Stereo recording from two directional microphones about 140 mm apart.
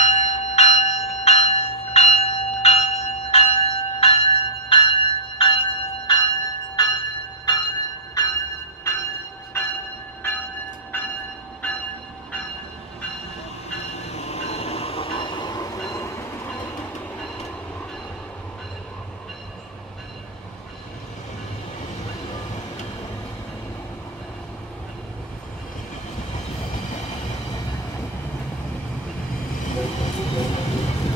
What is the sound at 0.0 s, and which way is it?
Bell, 55° left (ahead or behind).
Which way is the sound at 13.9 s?
50° left (ahead or behind).